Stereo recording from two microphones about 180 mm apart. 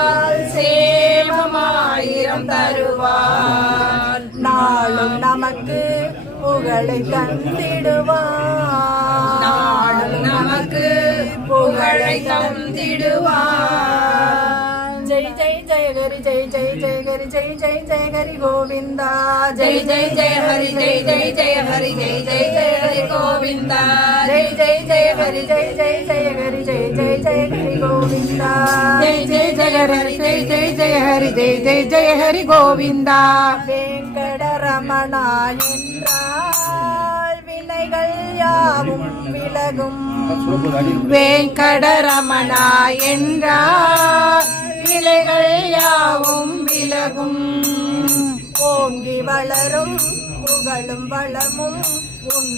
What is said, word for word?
சேமமாயிரம் தருவார், நாளும் நமக்கு புகழை தந்திடுவார், நாளும் நமக்கு புகழை தந்திடுவார். ஜெய் ஜெய் ஜெய ஹரி ஜெய் ஜெய் ஜெய ஹரி ஜெய் ஜெய் ஜெய ஹரி கோவிந்தா, ஜெய் ஜெய் ஜெய ஹரி ஜெய் ஜெய் ஜெய ஹரி ஜெய் ஜெய் ஜெய ஹரி கோவிந்தா, ஜெய் ஜெய் ஜெய ஹரி ஜெய் ஜெய் ஜெய ஹரி ஜெய் ஜெய் ஜெய ஹரி கோவிந்தா, ஜெய் ஜெய் ஜெய ஹரி ஜெய் ஜெய் ஜெய ஹரி ஜெய் ஜெய் ஜெய ஹரி கோவிந்தா. வெங்கடரமணா என்றால் வினைகள் யாவும் விலகும், வெங்கடரமணா என்றால் வினைகள் யாவும் விலகும். ஓங்கி வளரும் புகழும் வளமும்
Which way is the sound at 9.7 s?
20° left (ahead or behind).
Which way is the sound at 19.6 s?
25° left (ahead or behind).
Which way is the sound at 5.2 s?
15° right (ahead or behind).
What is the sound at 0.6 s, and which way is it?
Music, 25° left (ahead or behind).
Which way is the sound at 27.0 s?
15° right (ahead or behind).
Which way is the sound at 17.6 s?
15° right (ahead or behind).